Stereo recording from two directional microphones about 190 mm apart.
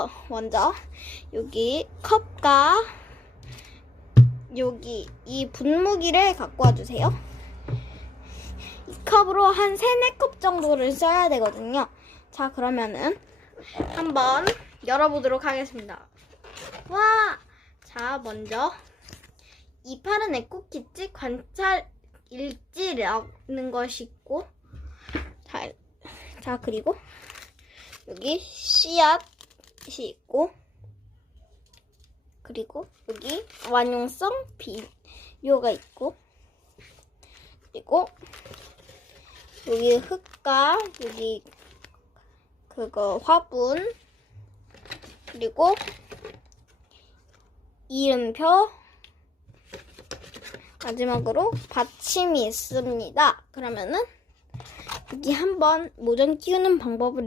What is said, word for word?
먼저 여기 컵과 여기 이 분무기를 갖고 와주세요. 이 컵으로 한 세네 컵 정도를 써야 되거든요. 자, 그러면은 한번 열어보도록 하겠습니다. 와! 자, 먼저 이 팔은 에코키치 관찰 일지라는 것이 있고, 자, 자 그리고 여기 씨앗이 있고, 그리고 여기 완용성 비료가 있고, 그리고 여기 흙과 여기 그거 화분, 그리고 이름표, 마지막으로 받침이 있습니다. 그러면은 여기 한번 모전 끼우는 방법을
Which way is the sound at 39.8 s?
15° left (ahead or behind).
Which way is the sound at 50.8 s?
10° left (ahead or behind).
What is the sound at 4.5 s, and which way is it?
A child's voice, 5° left (ahead or behind).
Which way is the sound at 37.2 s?
15° left (ahead or behind).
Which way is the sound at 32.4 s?
Centre (ahead or behind).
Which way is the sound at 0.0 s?
10° left (ahead or behind).